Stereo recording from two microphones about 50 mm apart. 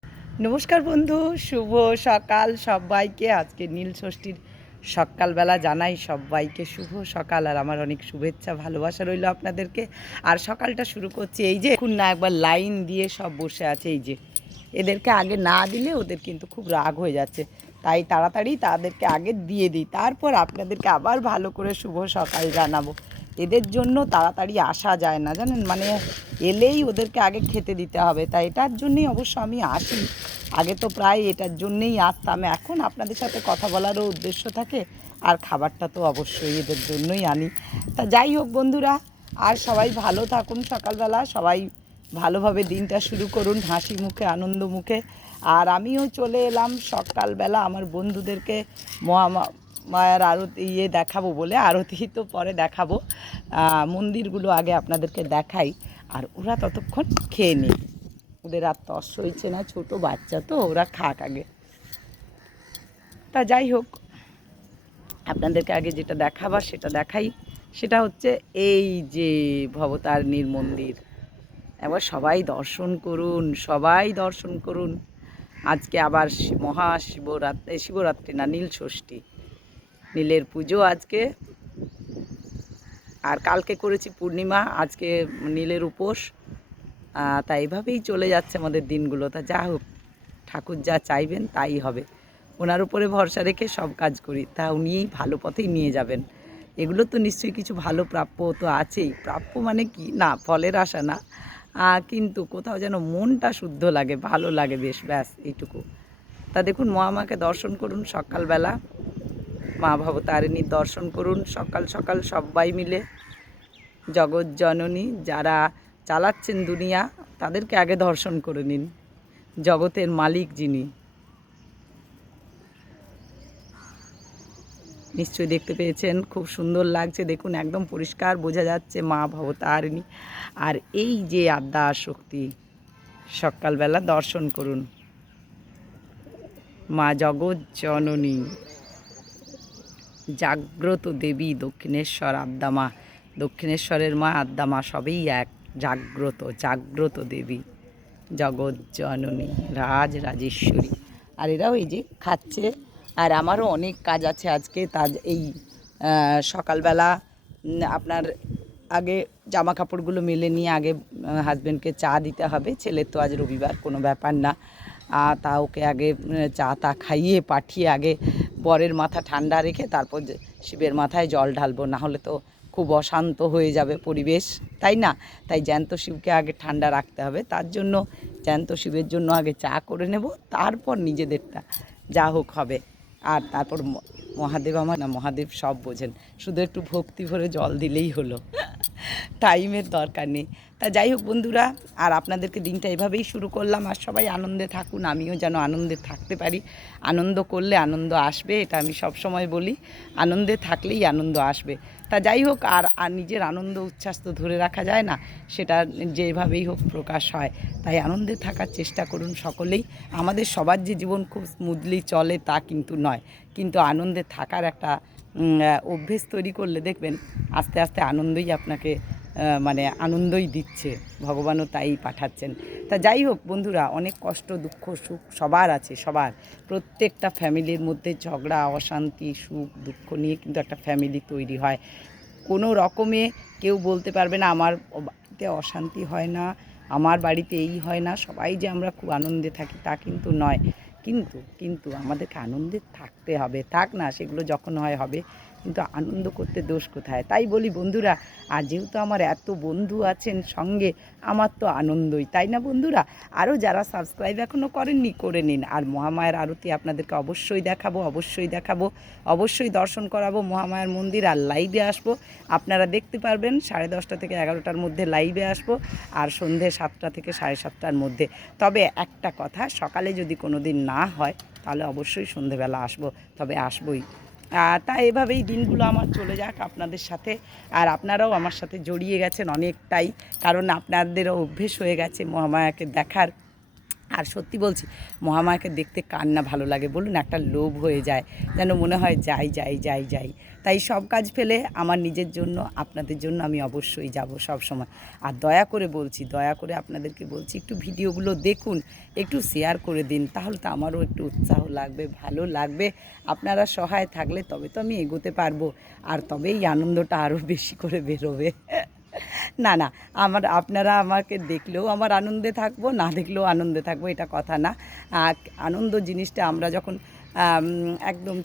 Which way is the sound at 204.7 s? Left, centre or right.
Right.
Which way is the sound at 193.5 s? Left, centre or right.
Centre.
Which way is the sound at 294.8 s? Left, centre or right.
Right.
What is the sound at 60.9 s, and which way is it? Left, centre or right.
Speech, centre.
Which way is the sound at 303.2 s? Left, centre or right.
Right.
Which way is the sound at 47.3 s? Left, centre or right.
Right.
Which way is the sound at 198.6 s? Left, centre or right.
Centre.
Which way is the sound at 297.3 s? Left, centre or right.
Right.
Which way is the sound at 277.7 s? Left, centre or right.
Centre.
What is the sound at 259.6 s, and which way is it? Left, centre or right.
A man's voice, centre.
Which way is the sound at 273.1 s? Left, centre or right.
Right.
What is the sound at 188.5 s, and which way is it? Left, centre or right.
Speech, centre.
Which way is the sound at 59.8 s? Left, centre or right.
Right.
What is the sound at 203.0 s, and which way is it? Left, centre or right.
A man's voice, right.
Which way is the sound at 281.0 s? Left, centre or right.
Right.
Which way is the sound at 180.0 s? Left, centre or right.
Centre.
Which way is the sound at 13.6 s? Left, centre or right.
Centre.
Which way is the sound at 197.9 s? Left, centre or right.
Right.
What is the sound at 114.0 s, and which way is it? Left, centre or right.
Speech, right.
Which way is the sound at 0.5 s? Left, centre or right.
Centre.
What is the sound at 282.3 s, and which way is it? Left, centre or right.
Speech, right.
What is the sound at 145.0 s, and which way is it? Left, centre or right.
Speech, right.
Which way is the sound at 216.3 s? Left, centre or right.
Right.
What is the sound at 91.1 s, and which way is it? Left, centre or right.
A man's voice, right.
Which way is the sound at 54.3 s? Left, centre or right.
Left.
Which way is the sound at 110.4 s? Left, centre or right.
Right.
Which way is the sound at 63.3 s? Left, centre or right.
Left.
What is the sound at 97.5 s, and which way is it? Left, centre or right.
Speech, right.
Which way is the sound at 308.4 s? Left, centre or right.
Right.